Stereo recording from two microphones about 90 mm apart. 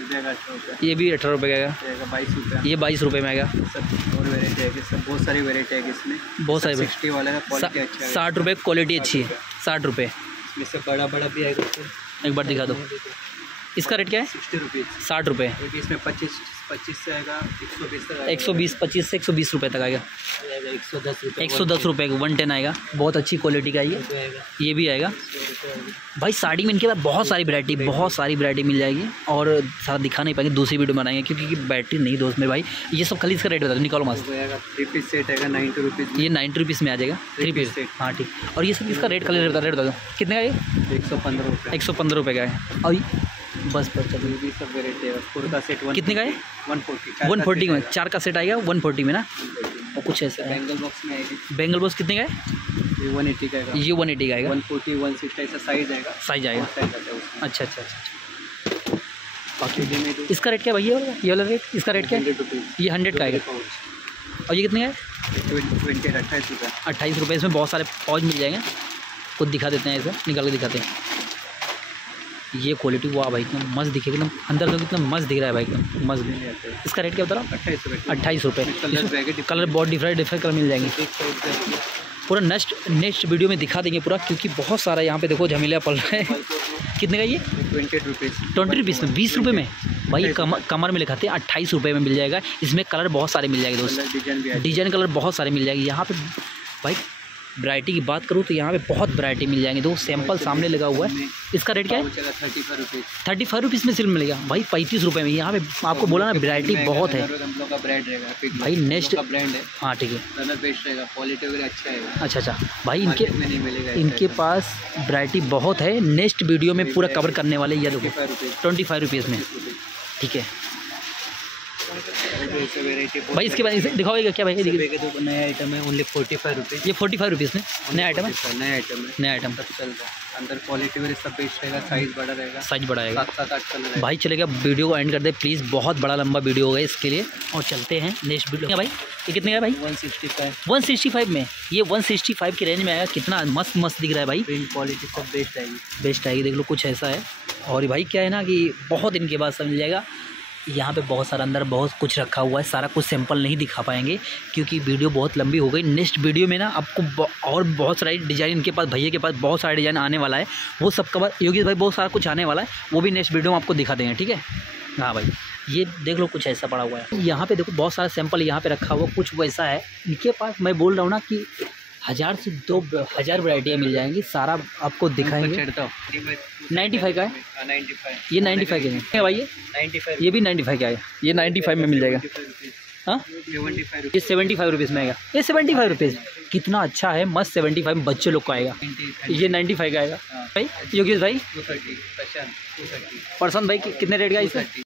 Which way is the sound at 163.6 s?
55° left (ahead or behind).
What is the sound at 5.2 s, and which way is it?
Speech, 45° left (ahead or behind).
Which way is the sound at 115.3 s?
25° left (ahead or behind).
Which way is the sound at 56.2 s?
15° right (ahead or behind).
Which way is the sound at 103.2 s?
Centre (ahead or behind).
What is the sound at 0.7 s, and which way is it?
Speech, 5° left (ahead or behind).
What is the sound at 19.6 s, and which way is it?
Speech, 10° left (ahead or behind).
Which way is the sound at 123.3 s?
15° left (ahead or behind).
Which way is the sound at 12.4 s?
5° right (ahead or behind).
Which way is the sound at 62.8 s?
10° left (ahead or behind).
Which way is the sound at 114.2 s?
35° left (ahead or behind).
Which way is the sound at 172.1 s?
90° right.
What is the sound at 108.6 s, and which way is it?
Speech, 5° left (ahead or behind).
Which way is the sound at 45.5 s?
20° right (ahead or behind).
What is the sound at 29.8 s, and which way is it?
Speech, 5° right (ahead or behind).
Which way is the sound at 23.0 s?
35° left (ahead or behind).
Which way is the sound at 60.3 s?
20° left (ahead or behind).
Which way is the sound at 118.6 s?
15° right (ahead or behind).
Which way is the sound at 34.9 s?
20° left (ahead or behind).